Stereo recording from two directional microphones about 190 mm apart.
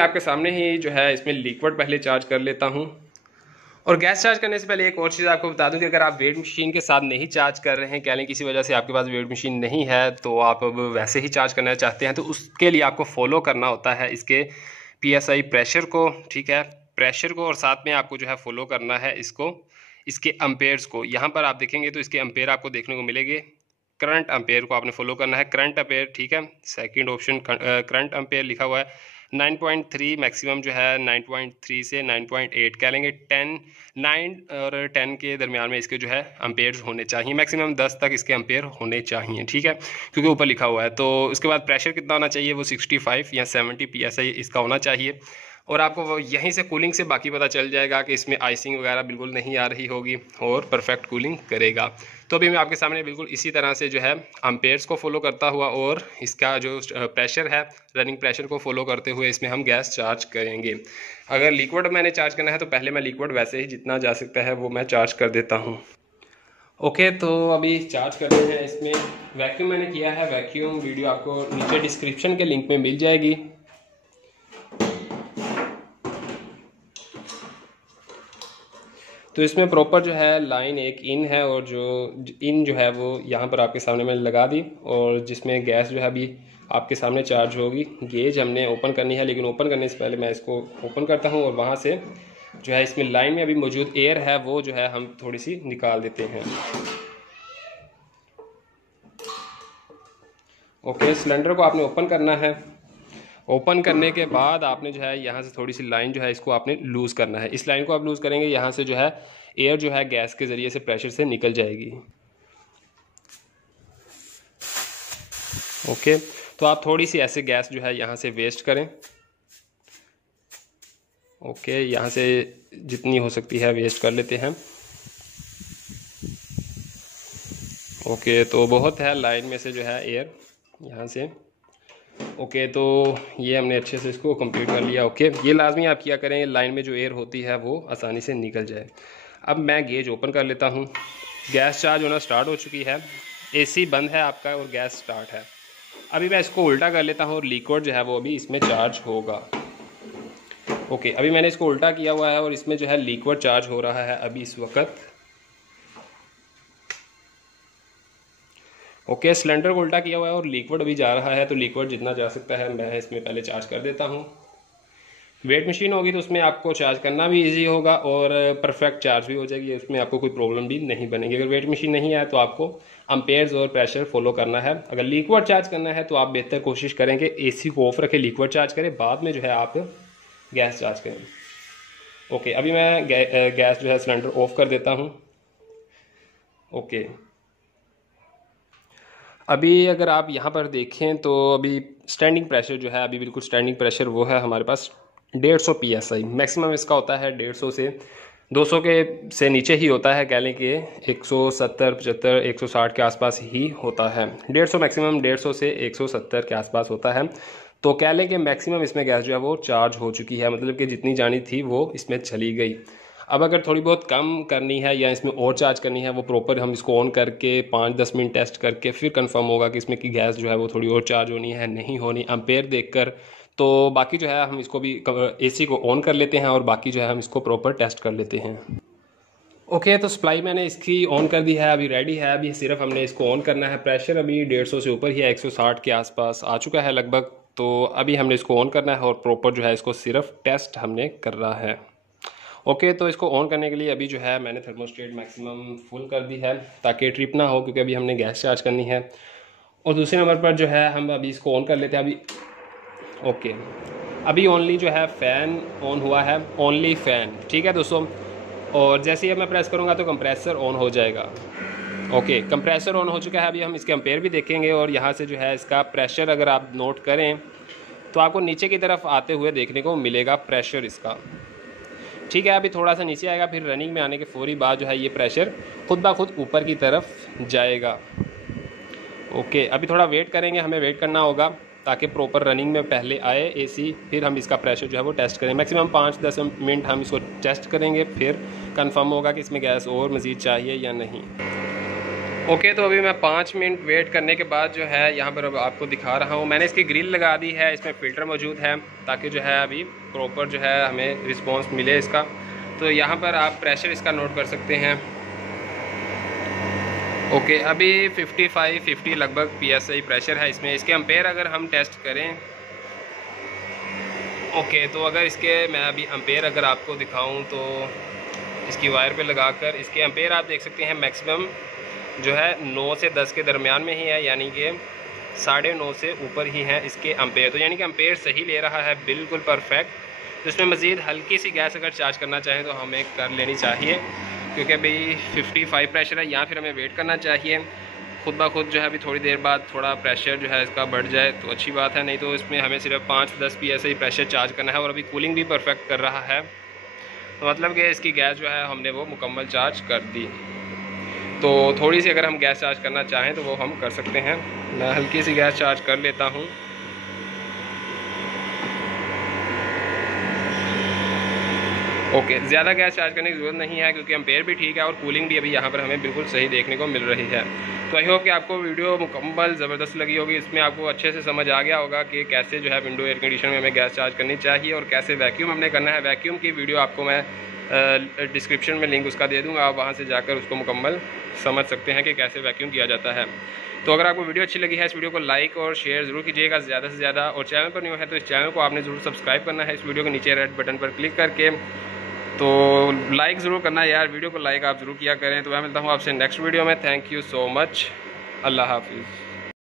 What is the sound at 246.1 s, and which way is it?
Speech, 35° right (ahead or behind).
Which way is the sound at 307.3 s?
5° right (ahead or behind).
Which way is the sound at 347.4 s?
Centre (ahead or behind).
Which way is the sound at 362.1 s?
5° left (ahead or behind).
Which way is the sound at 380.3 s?
15° left (ahead or behind).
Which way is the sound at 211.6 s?
Centre (ahead or behind).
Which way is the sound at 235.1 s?
45° right (ahead or behind).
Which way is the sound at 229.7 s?
20° right (ahead or behind).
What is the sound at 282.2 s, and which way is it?
Speech, 30° right (ahead or behind).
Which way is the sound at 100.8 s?
25° left (ahead or behind).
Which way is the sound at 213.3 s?
25° left (ahead or behind).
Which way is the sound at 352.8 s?
5° left (ahead or behind).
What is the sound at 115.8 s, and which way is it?
Speech, 40° left (ahead or behind).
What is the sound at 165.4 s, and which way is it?
Speech, 40° left (ahead or behind).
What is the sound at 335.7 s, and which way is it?
A man's voice, 5° left (ahead or behind).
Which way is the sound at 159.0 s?
45° left (ahead or behind).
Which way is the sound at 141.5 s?
55° left (ahead or behind).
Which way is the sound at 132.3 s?
45° left (ahead or behind).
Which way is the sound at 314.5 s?
5° left (ahead or behind).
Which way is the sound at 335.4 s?
25° left (ahead or behind).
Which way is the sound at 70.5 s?
40° left (ahead or behind).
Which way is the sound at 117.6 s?
40° left (ahead or behind).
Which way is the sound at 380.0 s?
10° right (ahead or behind).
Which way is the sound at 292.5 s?
5° right (ahead or behind).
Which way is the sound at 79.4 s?
30° left (ahead or behind).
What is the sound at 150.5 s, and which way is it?
A man's voice, 35° left (ahead or behind).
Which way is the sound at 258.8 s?
40° right (ahead or behind).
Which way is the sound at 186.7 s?
40° left (ahead or behind).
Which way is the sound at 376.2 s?
10° left (ahead or behind).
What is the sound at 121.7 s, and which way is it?
Speech, 50° left (ahead or behind).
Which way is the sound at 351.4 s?
Centre (ahead or behind).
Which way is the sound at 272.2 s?
30° right (ahead or behind).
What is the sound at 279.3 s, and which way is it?
Speech, 35° right (ahead or behind).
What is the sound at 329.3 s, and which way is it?
Speech, 10° left (ahead or behind).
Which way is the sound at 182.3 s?
35° left (ahead or behind).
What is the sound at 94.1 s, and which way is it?
Speech, 30° left (ahead or behind).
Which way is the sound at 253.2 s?
40° right (ahead or behind).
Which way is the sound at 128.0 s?
50° left (ahead or behind).